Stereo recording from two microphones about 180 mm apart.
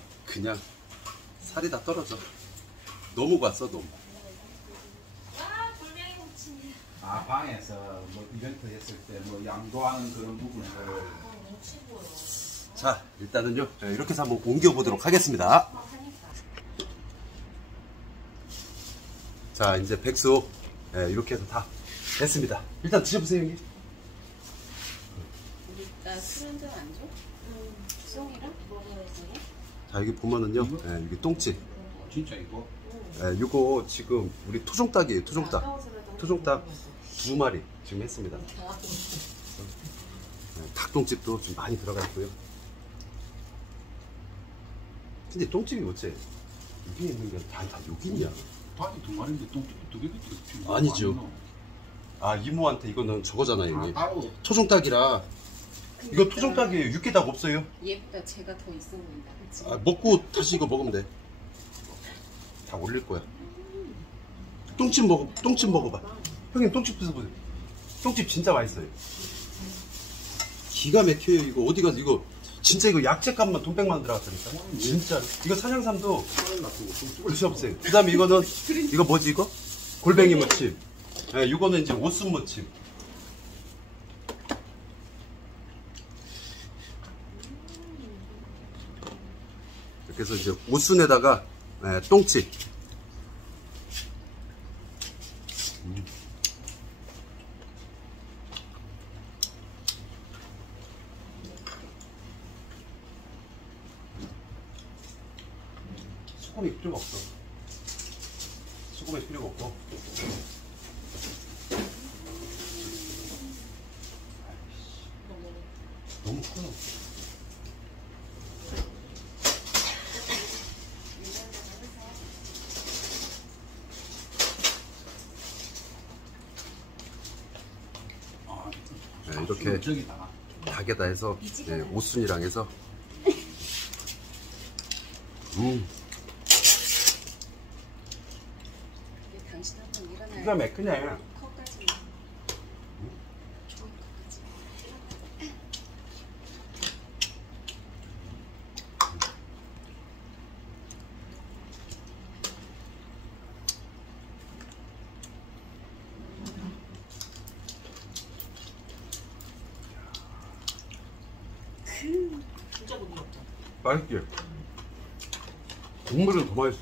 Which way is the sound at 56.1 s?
5° left (ahead or behind).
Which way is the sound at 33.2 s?
15° left (ahead or behind).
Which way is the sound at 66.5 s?
10° left (ahead or behind).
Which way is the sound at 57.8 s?
50° right (ahead or behind).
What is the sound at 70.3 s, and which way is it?
Stir, 35° left (ahead or behind).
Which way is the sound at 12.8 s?
20° right (ahead or behind).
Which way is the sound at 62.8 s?
20° left (ahead or behind).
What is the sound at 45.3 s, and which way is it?
Speech, 10° left (ahead or behind).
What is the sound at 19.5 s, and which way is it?
Speech, 15° left (ahead or behind).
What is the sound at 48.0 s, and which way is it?
Speech, 20° left (ahead or behind).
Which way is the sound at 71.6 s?
30° left (ahead or behind).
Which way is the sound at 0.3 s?
25° right (ahead or behind).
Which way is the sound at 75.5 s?
5° left (ahead or behind).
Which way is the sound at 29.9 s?
20° left (ahead or behind).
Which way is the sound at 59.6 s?
30° left (ahead or behind).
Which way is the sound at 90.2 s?
15° left (ahead or behind).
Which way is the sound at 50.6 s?
30° left (ahead or behind).